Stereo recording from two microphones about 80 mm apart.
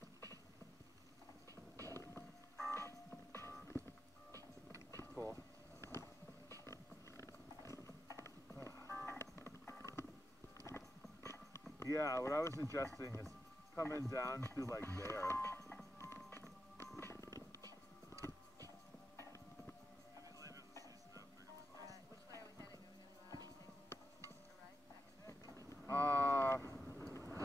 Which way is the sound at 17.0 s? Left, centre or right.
Left.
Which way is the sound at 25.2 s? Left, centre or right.
Left.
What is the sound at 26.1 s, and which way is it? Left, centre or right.
Vehicle, left.